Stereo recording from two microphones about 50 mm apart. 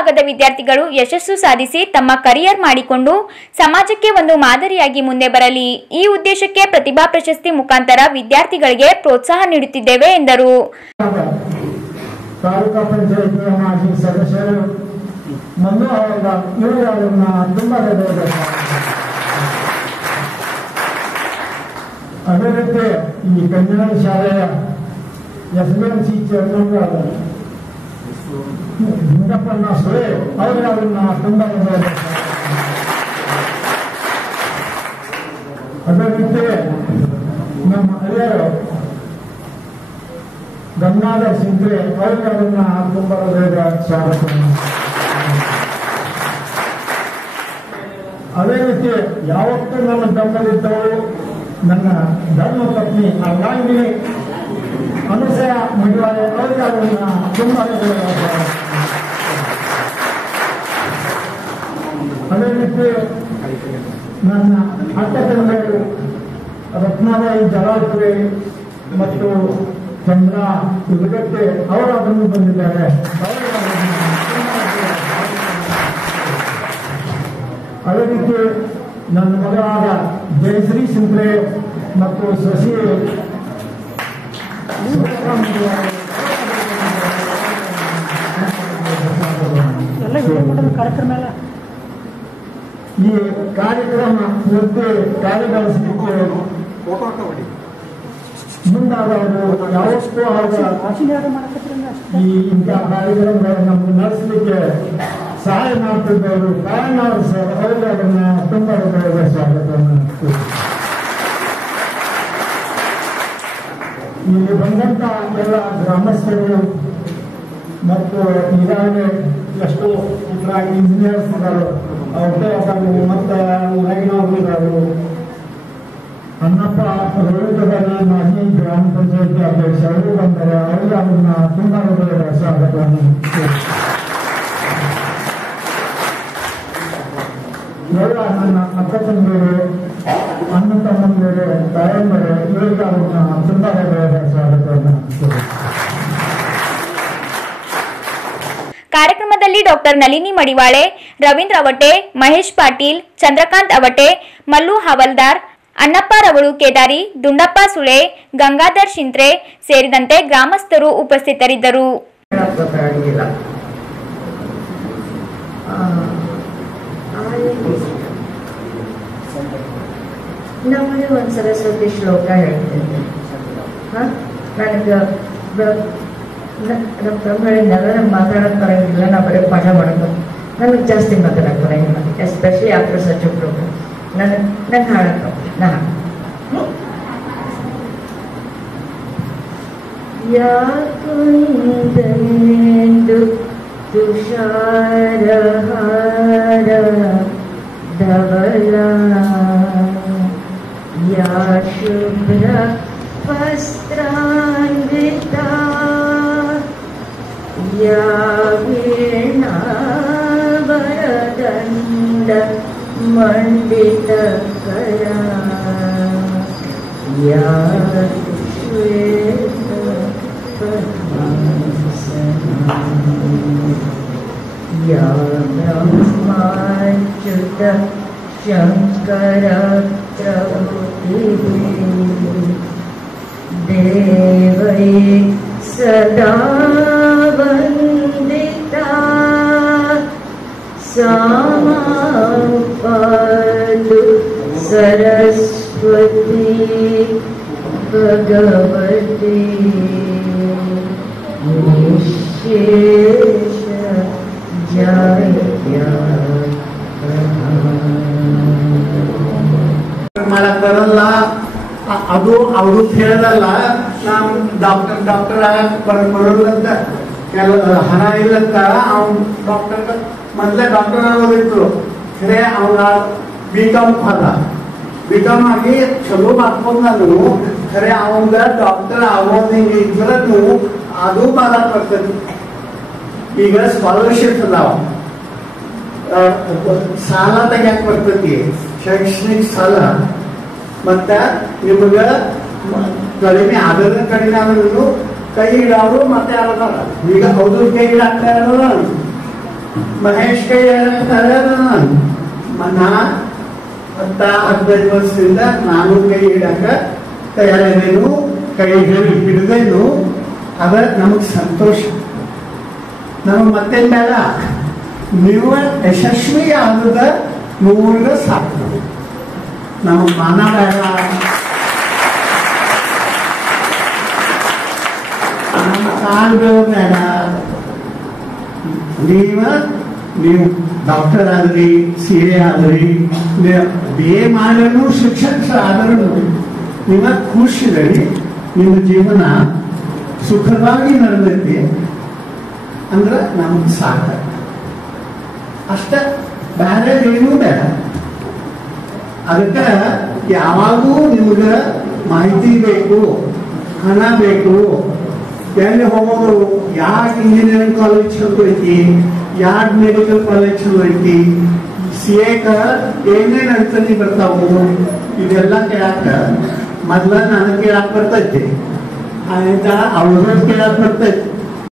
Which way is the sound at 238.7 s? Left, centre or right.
Centre.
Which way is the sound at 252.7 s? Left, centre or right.
Centre.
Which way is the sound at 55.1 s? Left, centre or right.
Centre.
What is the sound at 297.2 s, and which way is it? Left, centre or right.
Speech, centre.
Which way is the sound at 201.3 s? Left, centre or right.
Centre.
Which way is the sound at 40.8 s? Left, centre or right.
Centre.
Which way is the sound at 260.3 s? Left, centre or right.
Left.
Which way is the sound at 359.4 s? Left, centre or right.
Centre.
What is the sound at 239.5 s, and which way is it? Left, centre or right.
Music, centre.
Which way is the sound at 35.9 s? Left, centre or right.
Centre.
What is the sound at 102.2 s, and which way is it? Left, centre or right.
Speech, centre.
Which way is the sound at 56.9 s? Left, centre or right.
Centre.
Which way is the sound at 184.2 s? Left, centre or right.
Centre.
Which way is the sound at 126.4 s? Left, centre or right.
Centre.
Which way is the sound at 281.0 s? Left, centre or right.
Left.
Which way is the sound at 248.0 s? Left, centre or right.
Centre.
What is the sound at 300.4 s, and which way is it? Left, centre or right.
Speech, left.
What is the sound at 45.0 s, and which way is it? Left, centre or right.
Music, centre.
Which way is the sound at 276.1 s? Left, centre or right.
Centre.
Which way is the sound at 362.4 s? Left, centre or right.
Centre.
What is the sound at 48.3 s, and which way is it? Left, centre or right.
A man's voice, centre.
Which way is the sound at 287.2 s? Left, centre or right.
Centre.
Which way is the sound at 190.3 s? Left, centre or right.
Centre.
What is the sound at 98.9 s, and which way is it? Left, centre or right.
A man's voice, centre.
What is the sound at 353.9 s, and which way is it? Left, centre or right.
A man's voice, centre.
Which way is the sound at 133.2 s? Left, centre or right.
Right.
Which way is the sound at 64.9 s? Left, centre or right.
Centre.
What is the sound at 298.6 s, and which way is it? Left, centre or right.
Speech, centre.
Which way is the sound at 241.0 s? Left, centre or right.
Centre.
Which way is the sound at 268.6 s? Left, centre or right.
Centre.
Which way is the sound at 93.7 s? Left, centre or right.
Centre.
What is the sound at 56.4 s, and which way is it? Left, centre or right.
A man's voice, centre.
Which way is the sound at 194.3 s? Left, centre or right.
Centre.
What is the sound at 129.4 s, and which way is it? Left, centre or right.
A man's voice, centre.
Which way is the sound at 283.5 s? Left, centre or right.
Centre.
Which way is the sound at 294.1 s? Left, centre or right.
Centre.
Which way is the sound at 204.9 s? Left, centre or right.
Centre.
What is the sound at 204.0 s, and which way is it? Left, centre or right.
Female singing, centre.